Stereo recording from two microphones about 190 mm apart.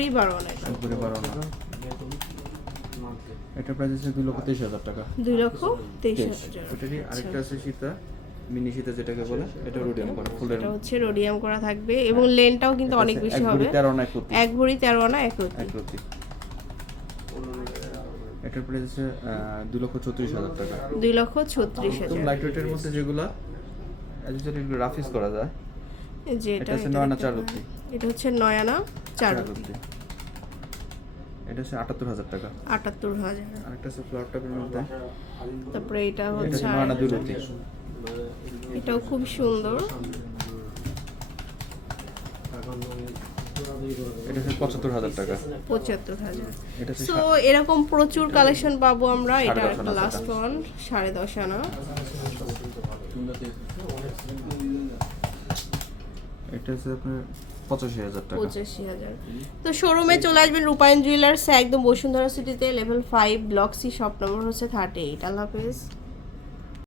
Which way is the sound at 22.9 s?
5° left (ahead or behind).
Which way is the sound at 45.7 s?
45° left (ahead or behind).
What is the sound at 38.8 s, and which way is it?
A woman's voice, 35° left (ahead or behind).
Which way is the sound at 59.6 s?
45° left (ahead or behind).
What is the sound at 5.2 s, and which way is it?
Speech, 35° left (ahead or behind).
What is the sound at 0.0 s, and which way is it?
Speech, 40° left (ahead or behind).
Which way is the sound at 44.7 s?
Centre (ahead or behind).